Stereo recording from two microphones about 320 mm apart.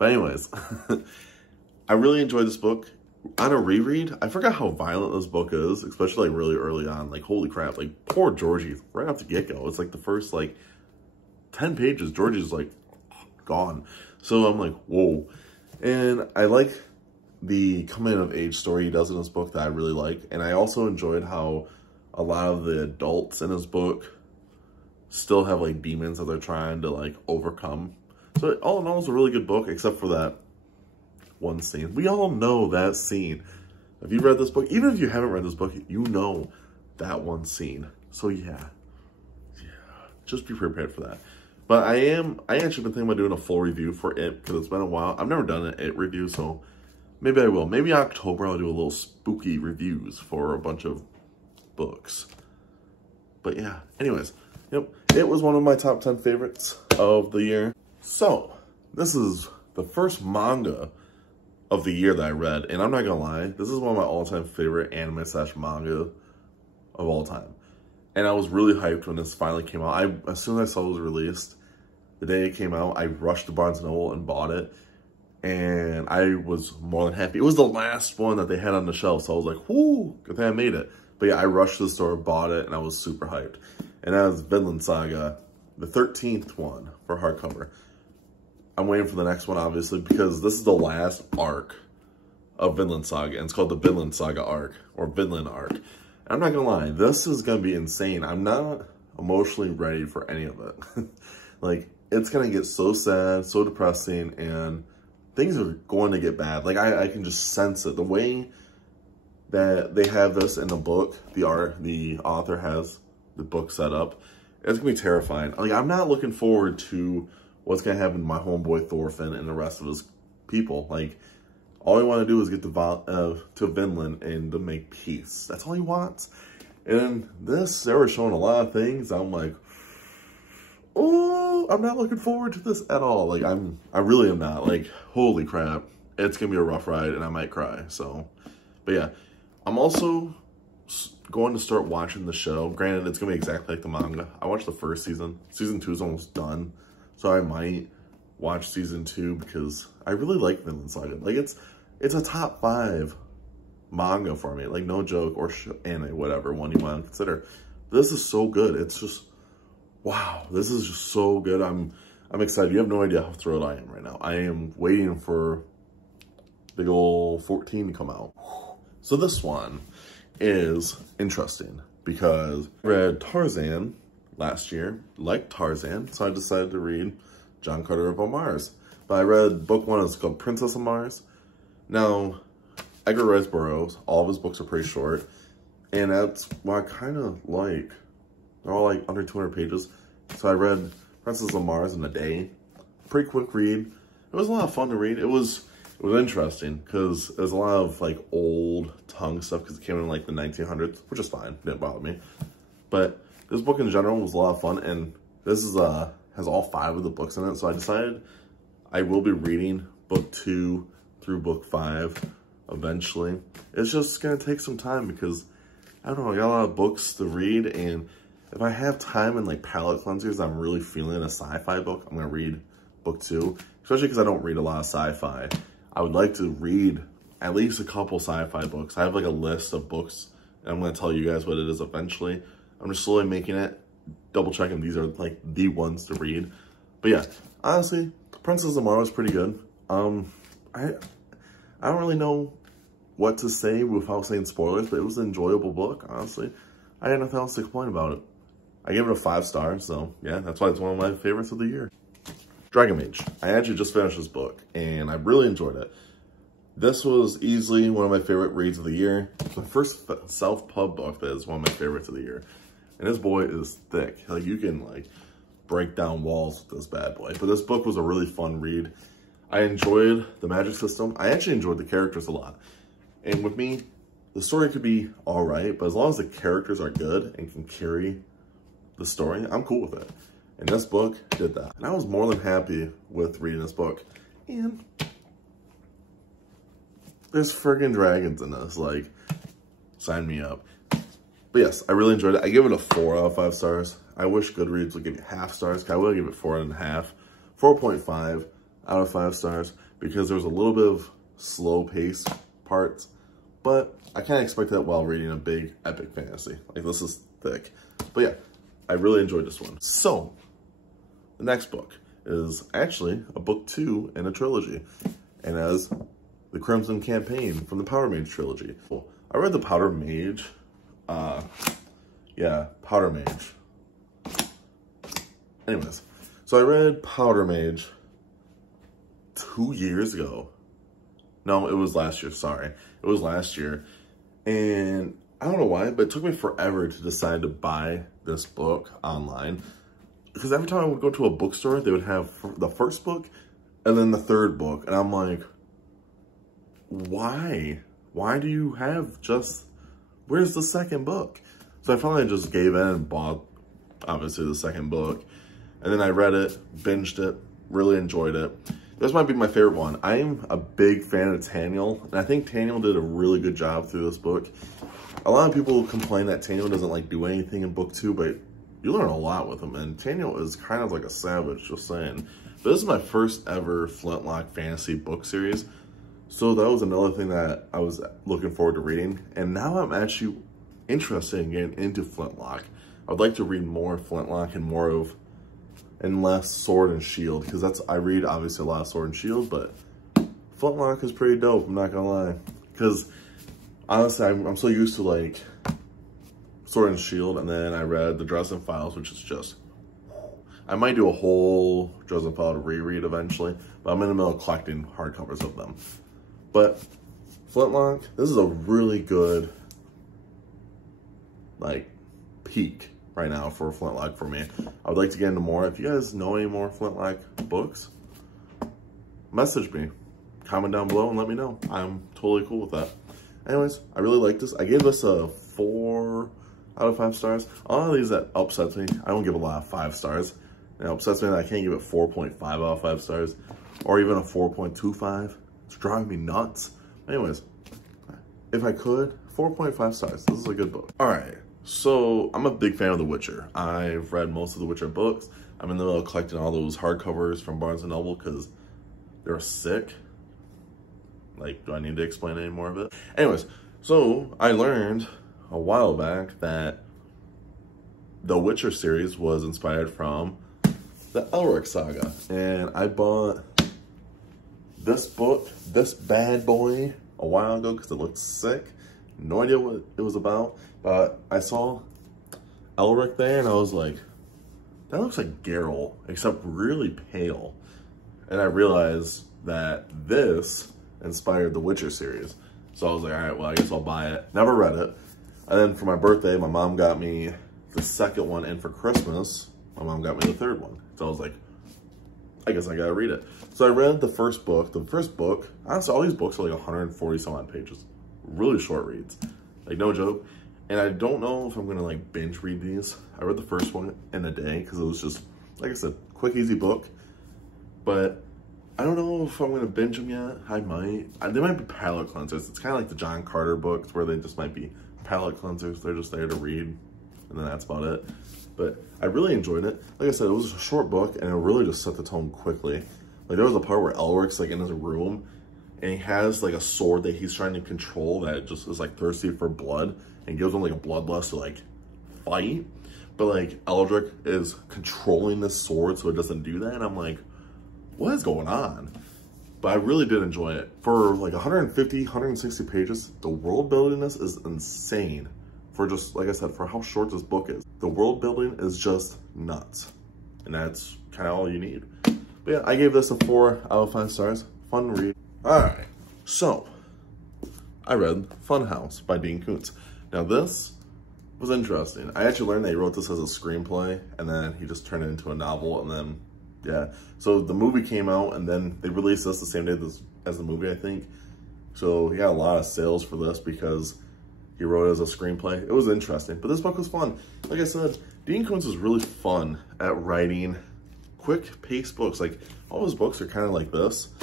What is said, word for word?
But anyways, I really enjoyed this book. On a reread, I forgot how violent this book is, especially like really early on. Like, holy crap, like poor Georgie right off the get-go. It's like the first like ten pages, Georgie's like gone. So I'm like, whoa. And I like the coming of age story he does in this book that I really like. And I also enjoyed how a lot of the adults in his book still have like demons that they're trying to like overcome. So all in all, it's a really good book, except for that one scene. We all know that scene. If you read this book, even if you haven't read this book, you know that one scene. So yeah, yeah, just be prepared for that. But I am, I actually been thinking about doing a full review for it because it's been a while. I've never done an It review, so maybe I will. Maybe October I'll do a little spooky reviews for a bunch of books. But yeah, anyways, yep, it was one of my top ten favorites of the year. So this is the first manga of the year that I read, and I'm not gonna lie, this is one of my all-time favorite anime slash manga of all time. And I was really hyped when this finally came out. I as soon as I saw it was released, the day it came out, I rushed to Barnes and Noble and bought it, and I was more than happy. It was the last one that they had on the shelf, so I was like, whoo, good thing I made it. But yeah, I rushed to the store, bought it, and I was super hyped. And that was Vinland Saga, the thirteenth one for hardcover. I'm waiting for the next one, obviously, because this is the last arc of Vinland Saga, and it's called the Vinland Saga arc, or Vinland arc. And I'm not gonna lie, this is gonna be insane. I'm not emotionally ready for any of it. Like, it's gonna get so sad, so depressing, and things are going to get bad. Like, I, I can just sense it. The way that they have this in the book, the art, the author has the book set up, it's gonna be terrifying. Like, I'm not looking forward to what's going to happen to my homeboy Thorfinn and the rest of his people. Like, all he want to do is get to, uh, to Vinland and to make peace. That's all he wants. And this, they were showing a lot of things. I'm like, oh, I'm not looking forward to this at all. Like, I'm, I really am not. Like, holy crap. It's going to be a rough ride and I might cry. So, but yeah, I'm also going to start watching the show. Granted, it's going to be exactly like the manga. I watched the first season. Season two is almost done. So I might watch season two because I really like Vinland Saga. Like, it's it's a top five manga for me. Like, no joke, or sh anime, whatever one you want to consider. This is so good. It's just Wow, this is just so good. I'm I'm excited. You have no idea how thrilled I am right now. I am waiting for big ol' fourteen to come out. So this one is interesting because I read Tarzan last year, liked Tarzan, so I decided to read John Carter of Mars. But I read book one, it's called Princess of Mars. Now, Edgar Rice Burroughs, all of his books are pretty short, and that's what I kind of like. They're all like under two hundred pages. So I read Princess of Mars in a day. Pretty quick read. It was a lot of fun to read. It was it was interesting because there's a lot of like old tongue stuff because it came in like the nineteen hundreds, which is fine. Didn't bother me. But this book in general was a lot of fun, and this is uh has all five of the books in it. So I decided I will be reading book two through book five eventually. It's just gonna take some time because I don't know, I got a lot of books to read, and if I have time and like palate cleansers, I'm really feeling a sci-fi book, I'm gonna read book two, especially because I don't read a lot of sci-fi. I would like to read at least a couple sci-fi books. I have like a list of books, and I'm gonna tell you guys what it is eventually. I'm just slowly making it, double checking these are like the ones to read. But yeah, honestly, Princess of Mars is pretty good. Um, I I don't really know what to say without saying spoilers, but it was an enjoyable book, honestly. I had nothing else to complain about it. I gave it a five stars, so yeah, that's why it's one of my favorites of the year. Dragon Mage. I actually just finished this book, and I really enjoyed it. This was easily one of my favorite reads of the year. It's my first self-pub book that is one of my favorites of the year. And this boy is thick. Like, you can, like, break down walls with this bad boy. But this book was a really fun read. I enjoyed the magic system. I actually enjoyed the characters a lot. And with me, the story could be all right, but as long as the characters are good and can carry the story, I'm cool with it. And this book did that. And I was more than happy with reading this book. And there's friggin' dragons in this. Like, sign me up. But yes, I really enjoyed it. I give it a four out of five stars. I wish Goodreads would give me half stars. I would give it four and a half. four point five out of five stars because there was a little bit of slow pace parts. But I kind of expect that while reading a big epic fantasy. Like, this is thick. But yeah, I really enjoyed this one. So, The next book is actually a book two in a trilogy, and as the Crimson Campaign from the Powder Mage trilogy. I read the Powder Mage, uh, yeah, Powder Mage. Anyways, so I read Powder Mage two years ago. No, it was last year, sorry. It was last year, and I don't know why, but it took me forever to decide to buy this book online. Because every time I would go to a bookstore, they would have the first book and then the third book. And I'm like, why? Why do you have just, where's the second book? So I finally just gave in and bought, obviously, the second book. And then I read it, binged it, really enjoyed it. This might be my favorite one. I am a big fan of Taniel, and I think Taniel did a really good job through this book. A lot of people complain that Taniel doesn't like do anything in book two, but you learn a lot with him, and Taniel is kind of like a savage, just saying. But this is my first ever Flintlock fantasy book series, so that was another thing that I was looking forward to reading, and now I'm actually interested in getting into Flintlock. I would like to read more Flintlock and more of, and less Sword and Shield, because that's, I read obviously a lot of Sword and Shield, but Flintlock is pretty dope, I'm not gonna lie. Because honestly, I'm, I'm so used to like Sword and Shield, and then I read the Dresden Files, which is just, I might do a whole Dresden Files reread eventually, but I'm in the middle of collecting hardcovers of them. But Flintlock, this is a really good, like, peak right now for Flintlock for me. I would like to get into more. If you guys know any more Flintlock books, message me, comment down below and let me know. I'm totally cool with that. Anyways, I really like this. I gave this a four out of five stars. A lot of these that upsets me. I don't give a lot of five stars. It upsets me that I can't give it four point five out of five stars, or even a four point two five. It's driving me nuts. Anyways, if I could, four point five stars. This is a good book. All right, so I'm a big fan of The Witcher. I've read most of The Witcher books. I'm in the middle of collecting all those hardcovers from Barnes and Noble because they're sick. Like, do I need to explain any more of it? Anyways, so I learned a while back that the Witcher series was inspired from the Elric saga. And I bought this book, this bad boy, a while ago because it looked sick. No idea what it was about, but I saw Elric there and I was like, that looks like Geralt, except really pale. And I realized that this inspired the Witcher series. So I was like, all right, well, I guess I'll buy it. Never read it. And then for my birthday, my mom got me the second one, and for Christmas, my mom got me the third one. So I was like, I guess I gotta read it. So I read the first book. The first book, honestly, all these books are like one hundred forty some odd pages. Really short reads, like no joke. And I don't know if I'm gonna like binge read these. I read the first one in a day because it was just, like I said, quick, easy book. But I don't know if I'm gonna binge them yet. I might. They might be palate cleansers. It's kind of like the John Carter books where they just might be palate cleansers. They're just there to read, and then that's about it. But I really enjoyed it. Like I said, it was a short book, and it really just set the tone quickly. Like there was a part where Elric's like in his room, and he has like a sword that he's trying to control that just is like thirsty for blood, and gives him like a bloodlust to like fight. But like Eldrick is controlling this sword so it doesn't do that, and I'm like, what is going on? But I really did enjoy it. For like one hundred fifty, one hundred sixty pages, the world building this is insane. For just, like I said, for how short this book is. The world building is just nuts. And that's kind of all you need. But yeah, I gave this a four out of five stars. Fun read. All right, so I read Funhouse by Dean Koontz. Now this was interesting. I actually learned that he wrote this as a screenplay, and then he just turned it into a novel, and then yeah. So the movie came out, and then they released this the same day as, as the movie, I think. So he got a lot of sales for this because he wrote it as a screenplay. It was interesting, but this book was fun. Like I said, Dean Koontz is really fun at writing quick-paced books. Like, all his books are kind of like this.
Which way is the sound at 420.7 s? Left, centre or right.
Centre.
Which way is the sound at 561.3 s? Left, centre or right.
Centre.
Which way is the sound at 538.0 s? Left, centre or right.
Centre.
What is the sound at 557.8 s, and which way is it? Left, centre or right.
Speech, centre.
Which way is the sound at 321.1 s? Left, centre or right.
Centre.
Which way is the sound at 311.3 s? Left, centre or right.
Centre.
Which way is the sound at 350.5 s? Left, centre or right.
Centre.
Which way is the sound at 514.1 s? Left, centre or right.
Centre.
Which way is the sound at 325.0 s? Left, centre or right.
Centre.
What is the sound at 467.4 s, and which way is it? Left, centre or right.
Speech, centre.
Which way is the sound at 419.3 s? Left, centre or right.
Centre.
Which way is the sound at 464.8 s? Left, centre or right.
Centre.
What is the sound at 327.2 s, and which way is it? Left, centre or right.
Speech, centre.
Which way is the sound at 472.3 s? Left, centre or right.
Centre.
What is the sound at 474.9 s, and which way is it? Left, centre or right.
Speech, centre.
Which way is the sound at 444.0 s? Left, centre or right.
Centre.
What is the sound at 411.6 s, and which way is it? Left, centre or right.
Speech, centre.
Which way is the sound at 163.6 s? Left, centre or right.
Centre.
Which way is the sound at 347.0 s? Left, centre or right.
Centre.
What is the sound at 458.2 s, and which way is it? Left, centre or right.
Speech, centre.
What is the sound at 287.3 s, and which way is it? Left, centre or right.
Speech, centre.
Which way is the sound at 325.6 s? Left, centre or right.
Centre.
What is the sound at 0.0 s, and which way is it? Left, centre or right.
Speech, centre.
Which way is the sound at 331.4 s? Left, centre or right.
Centre.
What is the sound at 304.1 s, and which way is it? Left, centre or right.
Speech, centre.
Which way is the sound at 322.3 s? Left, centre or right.
Centre.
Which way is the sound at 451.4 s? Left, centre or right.
Centre.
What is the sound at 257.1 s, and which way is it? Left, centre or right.
Speech, centre.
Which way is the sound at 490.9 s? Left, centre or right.
Centre.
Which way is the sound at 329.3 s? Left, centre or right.
Centre.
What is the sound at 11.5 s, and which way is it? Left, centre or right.
Speech, centre.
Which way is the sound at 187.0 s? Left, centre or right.
Centre.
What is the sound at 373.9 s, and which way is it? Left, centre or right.
Speech, centre.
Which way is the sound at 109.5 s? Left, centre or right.
Centre.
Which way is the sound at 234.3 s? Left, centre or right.
Centre.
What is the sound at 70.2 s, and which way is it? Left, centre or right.
Speech, centre.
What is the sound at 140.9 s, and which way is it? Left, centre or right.
Speech, centre.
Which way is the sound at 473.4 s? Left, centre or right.
Centre.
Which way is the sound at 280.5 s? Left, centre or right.
Centre.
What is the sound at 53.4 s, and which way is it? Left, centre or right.
Speech, centre.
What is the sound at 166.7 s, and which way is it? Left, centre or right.
Speech, centre.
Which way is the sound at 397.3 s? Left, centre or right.
Centre.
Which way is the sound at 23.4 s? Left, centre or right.
Centre.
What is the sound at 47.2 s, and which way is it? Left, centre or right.
Speech, centre.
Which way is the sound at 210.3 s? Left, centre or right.
Centre.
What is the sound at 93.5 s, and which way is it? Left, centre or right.
Speech, centre.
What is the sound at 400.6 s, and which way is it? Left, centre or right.
Speech, centre.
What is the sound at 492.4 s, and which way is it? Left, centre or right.
Speech, centre.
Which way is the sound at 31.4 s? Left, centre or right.
Centre.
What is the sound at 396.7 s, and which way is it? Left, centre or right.
Speech, centre.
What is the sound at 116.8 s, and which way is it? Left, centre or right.
Speech, centre.